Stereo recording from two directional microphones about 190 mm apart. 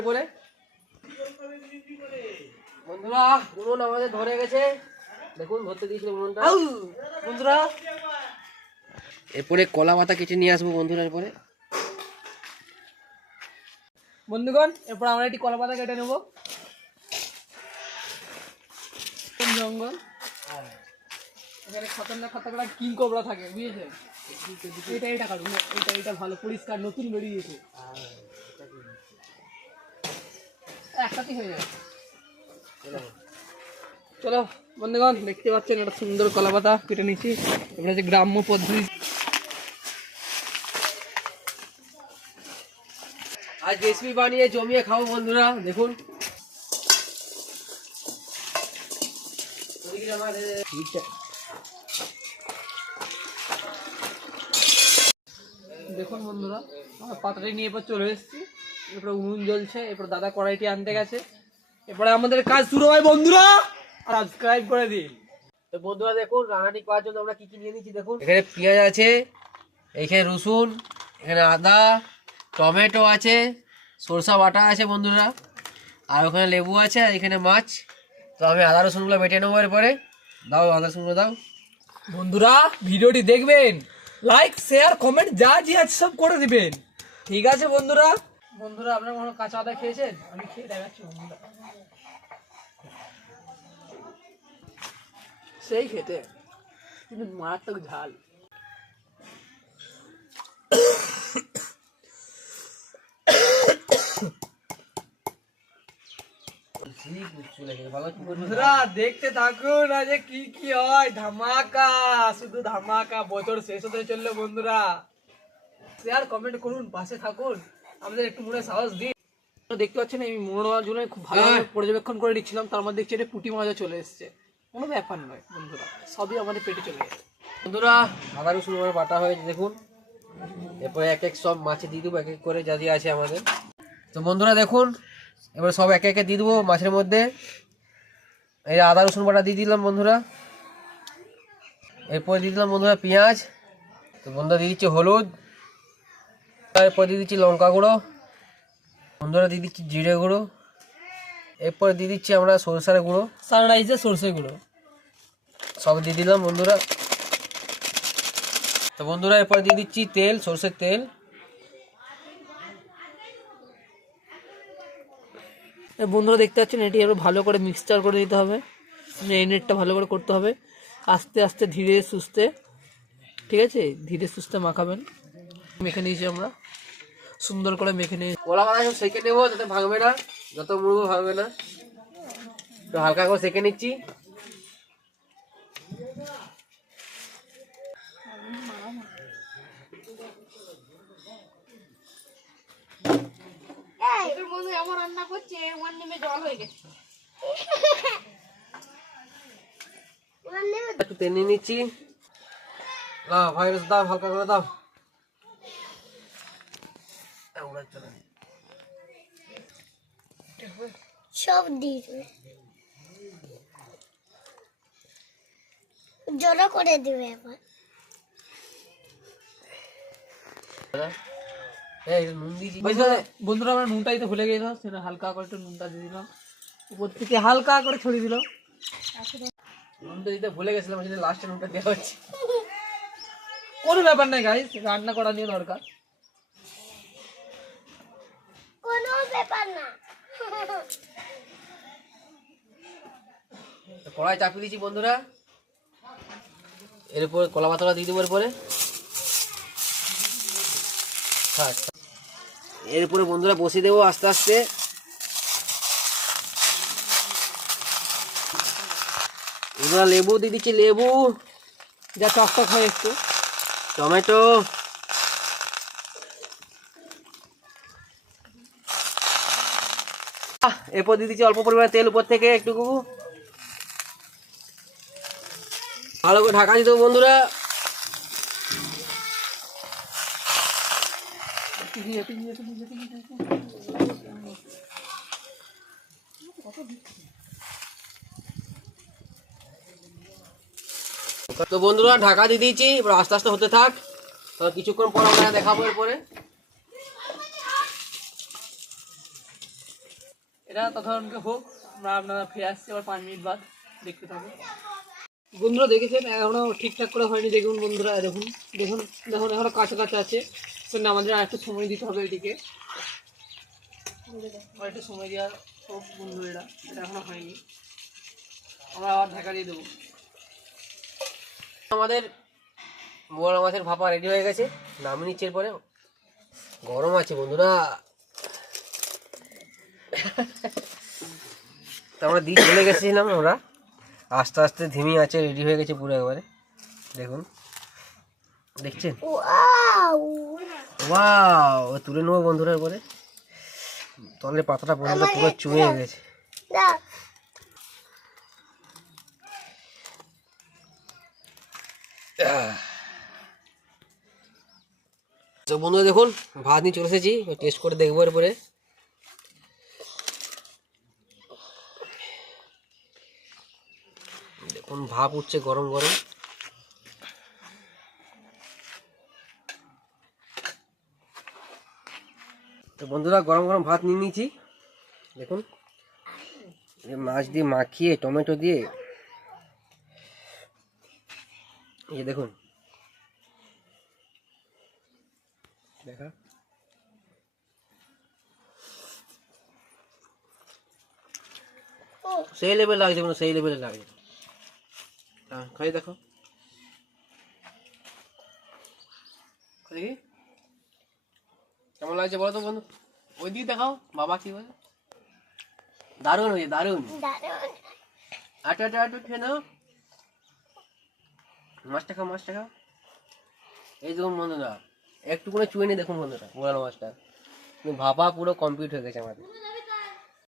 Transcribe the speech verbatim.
বলে বন্ধুরা উনুন আমাদের ধরে গেছে, দেখুন ধরতে দিয়েছিল উনুনটা। বন্ধুরা এরপরে কলা পাতা কেটে নিয়ে আসবো বন্ধুরা। এরপরে বন্ধুগণ এরপর আমরা একটি কলা পাতা কেটে নেবো। জঙ্গল এখানে খতরনাক খতরনাক কিং কোবরা থাকে বুঝেছে, এটা এটা কাটুন, এটা এটা ভালো পরিষ্কার নতুন বেরিয়েছে, একসাথে হয়ে যাবে। চলো বন্ধুগণ দেখতে পাচ্ছেন একটা সুন্দর কলা পাতা কেটে নিচ্ছি। এটা হচ্ছে গ্রাম্য পদ্ধতি। আজ রেসিপি বানিয়ে জমিয়ে খাবো বন্ধুরা। দেখুন দেখুন বন্ধুরা আমার পাতাটা নিয়ে এবার চলে এসেছি। এরপরে উনুন জ্বলছে, এরপর দাদা কড়াইটি আনতে গেছে, এরপরে আমাদের কাজ শুরু হয় বন্ধুরা। সাবস্ক্রাইব করে দিন। তো বন্ধুরা দেখুন রান্নাটি করার জন্য আমরা কি কি নিয়ে নিচ্ছি দেখুন। এখানে পেঁয়াজ আছে, এখানে রসুন, এখানে আদা, টমেটো আছে, সরষা বাটা আছে বন্ধুরা, আর ওখানে লেবু আছে, আর এখানে মাছ। তো আমি আদা রসুনগুলো বেটে নেবো। এরপরে দাও আদা রসুনগুলো দাও। বন্ধুরা ভিডিওটি দেখবেন, লাইক শেয়ার কমেন্ট যা যা আছে সব করে দিবেন, ঠিক আছে বন্ধুরা। বন্ধুরা আপনারা কোনো কাঁচা আদা খেয়েছেন? আমি খেয়ে দেখাচ্ছি বন্ধুরা, সেই খেতে কিন্তু মারাত্মক ঝাল। দেখতে থাকুন আজ কি কি হয়, ধামাকা শুধু ধামাকা। বছর শেষ হতে চললো বন্ধুরা, শেয়ার কমেন্ট করুন, পাশে থাকুন, আমাদের একটু মনে সাহস দিন। দেখতে পাচ্ছেন আমি মোড় নেওয়ার জন্য খুব ভালো পর্যবেক্ষণ করে নিচ্ছিলাম, তার মধ্যে দেখছি এটা পুঁটি মাছও চলে এসছে। কোনো ব্যাপার নয় বন্ধুরা, সবই আমাদের পেটে চলে গেছে বন্ধুরা। আদা রসুন করে বাটা হয়েছে দেখুন। এরপরে এক এক সব মাছে দিয়ে দেবো এক এক করে যা দিয়ে আছে আমাদের। তো বন্ধুরা দেখুন এবার সব একে একে দিয়ে দেবো মাছের মধ্যে। এই আদা রসুন বাটা দিয়ে দিলাম বন্ধুরা। এরপরে দিয়ে দিলাম বন্ধুরা পেঁয়াজ। তো বন্ধুরা দিয়ে দিচ্ছি হলুদ, এরপর দিয়ে দিচ্ছি লঙ্কা গুঁড়ো, বন্ধুরা দিয়ে দিচ্ছি জিরে গুঁড়ো, এরপরে দিয়ে দিচ্ছি আমরা সরষের গুঁড়ো, সানরাইজের সরষে গুঁড়ো সব দিয়ে দিলাম বন্ধুরা। তো বন্ধুরা এরপর দিয়ে দিচ্ছি তেল, সরষের তেল। বন্ধুরা দেখতে পাচ্ছেন এটি আরো ভালো করে মিক্সচার করে দিতে হবে, ম্যারিনেটটা ভালো করে করতে হবে, আস্তে আস্তে ধীরে সুস্থে, ঠিক আছে ধীরে সুস্থে মাখাবেন। মেখে নিয়েছি আমরা সুন্দর করে মেখে নিয়ে কলা পাতা সব সেঁকে নেবো যাতে ভাঙবে না, যত মুড়বো ভাঙবে না। তো হালকা করে সেঁকে নিচ্ছি। আমার রান্না করছে ওয়ান নেমে জল হয়ে গেছে, একটু টেনে নিচ্ছি। দাও ভাইরাস দাও, হালকা করে দাও। সব দিয়ে জোরে করে দিবে এবার। এই নুন দিছি বন্ধুরা, আমরা নুনটাই তো ভুলে গেছিলাম, সেটা হালকা করে একটু নুনটা দিয়ে দিলাম, উপর থেকে হালকা করে ছড়িয়ে দিলাম। নুনটা দিতে ভুলে গেছিলাম, সেটা লাস্টে নুনটা দেওয়া হচ্ছে। কোনো ব্যাপার নাই গাইস, রান্না করা নিয়ে দরকার, কোনো ব্যাপার না। কড়াই চাপিয়ে দিয়েছি বন্ধুরা, এরপর কলা পাতাটা দিয়ে দেবো। এরপরে এরপরে বন্ধুরা বসিয়ে দেবো আস্তে আস্তে। বন্ধুরা লেবু দিয়ে দিচ্ছি, লেবু যা টকটক হয় একটু, টমেটো, এরপর দিয়ে দিচ্ছি অল্প পরিমাণে তেল উপর থেকে একটুকু। ভালো করে ঢাকা দিতে হবে বন্ধুরা। তো বন্ধুরা ঢাকা দিয়ে দিয়েছি, এবার আস্তে আস্তে হতে থাক, তো কিছুক্ষণ পর আমরা দেখাবো। এরপরে এটা ততক্ষণকে হোক, আমরা আপনারা ফিরে আসছি আবার পাঁচ মিনিট বাদ, দেখতে থাকবো। বন্ধুরা দেখেছেন এখনো ঠিকঠাক করে হয়নি, দেখুন বন্ধুরা, দেখুন দেখুন দেখুন এখনো কাঁচা কাঁচা আছে, সেজন্য আমাদের আর একটু সময় দিতে হবে এদিকে, আর একটু সময় দেওয়ার হোক বন্ধু। এটা এটা এখনো হয়নি, আমরা আবার ঢাকা দিয়ে দেবো। আমাদের মোলা মাছের ভাপা রেডি হয়ে গেছে, নামিয়ে নিচ্ছে। এরপরে গরম আছে বন্ধুরা, তো আমরা দিয়ে চলে গেছিলাম, আমরা আস্তে আস্তে ধিমি আছে রেডি হয়ে গেছে পুরো একবারে, দেখুন দেখছেন, ওয়াও। তুলে নেবো বন্ধুরা, এরপরে তলের পাতাটা পর্যন্ত পুরো চুয়ে গেছে। তো বন্ধুরা দেখুন ভাত নিয়ে চলে এসেছি, টেস্ট করে দেখবো। এরপরে দেখুন ভাপ উঠছে গরম গরম, তো বন্ধুরা গরম গরম ভাত নিয়ে নিয়েছি। দেখুন মাছ দিয়ে মাখিয়ে টমেটো দিয়ে, এই দেখুন দেখা, সেই লেভেল লাগছে, সেই লেভেলে লাগছে। হ্যাঁ খাই দেখো, দেখি কেমন লাগছে বলো তো বন্ধু, ওই দিকে দেখাও বাবা কি বলে। দারুণ হয়েছে, দারুণ। আটা আটা আটা খেয়ে নাও, মাছটা খাও, মাছটা খাও। এই দেখুন বন্ধুরা একটু করে চুয়ে নিয়ে দেখুন বন্ধুরা, মোলানো মাছটা ভাপা পুরো কমপ্লিট হয়ে গেছে আমাদের।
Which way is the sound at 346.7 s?
10° left (ahead or behind).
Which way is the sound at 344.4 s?
15° right (ahead or behind).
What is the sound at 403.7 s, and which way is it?
Speech, 20° right (ahead or behind).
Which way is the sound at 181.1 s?
25° right (ahead or behind).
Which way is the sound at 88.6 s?
5° right (ahead or behind).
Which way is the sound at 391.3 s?
20° left (ahead or behind).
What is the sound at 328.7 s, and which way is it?
Crumpling, 40° right (ahead or behind).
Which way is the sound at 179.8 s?
25° right (ahead or behind).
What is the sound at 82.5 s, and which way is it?
Speech, 45° left (ahead or behind).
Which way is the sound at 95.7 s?
20° right (ahead or behind).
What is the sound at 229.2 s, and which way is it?
Speech, 35° right (ahead or behind).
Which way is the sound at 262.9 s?
15° right (ahead or behind).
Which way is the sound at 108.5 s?
Centre (ahead or behind).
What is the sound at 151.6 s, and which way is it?
Speech, 20° right (ahead or behind).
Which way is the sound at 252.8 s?
35° right (ahead or behind).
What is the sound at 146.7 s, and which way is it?
Speech, 25° right (ahead or behind).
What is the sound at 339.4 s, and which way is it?
A child's voice, 10° left (ahead or behind).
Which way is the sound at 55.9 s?
20° right (ahead or behind).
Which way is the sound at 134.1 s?
25° right (ahead or behind).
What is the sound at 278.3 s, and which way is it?
Music, 15° right (ahead or behind).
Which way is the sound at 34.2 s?
30° right (ahead or behind).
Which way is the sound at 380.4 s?
10° right (ahead or behind).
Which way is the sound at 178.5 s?
15° right (ahead or behind).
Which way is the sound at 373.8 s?
20° right (ahead or behind).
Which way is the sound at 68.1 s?
55° right (ahead or behind).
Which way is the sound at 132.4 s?
35° right (ahead or behind).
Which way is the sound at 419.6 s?
55° right (ahead or behind).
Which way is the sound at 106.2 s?
5° right (ahead or behind).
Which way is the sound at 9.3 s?
55° right (ahead or behind).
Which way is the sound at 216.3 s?
60° left (ahead or behind).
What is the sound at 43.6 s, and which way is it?
A man's voice, 30° right (ahead or behind).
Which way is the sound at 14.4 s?
15° right (ahead or behind).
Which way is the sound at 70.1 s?
55° right (ahead or behind).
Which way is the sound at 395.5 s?
10° right (ahead or behind).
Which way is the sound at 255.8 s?
20° right (ahead or behind).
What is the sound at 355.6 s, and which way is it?
Speech, 40° right (ahead or behind).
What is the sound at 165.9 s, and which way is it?
Speech, 40° left (ahead or behind).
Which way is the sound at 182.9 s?
10° right (ahead or behind).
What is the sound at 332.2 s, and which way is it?
Speech, 10° right (ahead or behind).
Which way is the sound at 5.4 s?
25° right (ahead or behind).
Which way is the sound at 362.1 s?
45° right (ahead or behind).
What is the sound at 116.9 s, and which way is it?
Speech, 10° right (ahead or behind).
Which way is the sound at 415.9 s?
10° right (ahead or behind).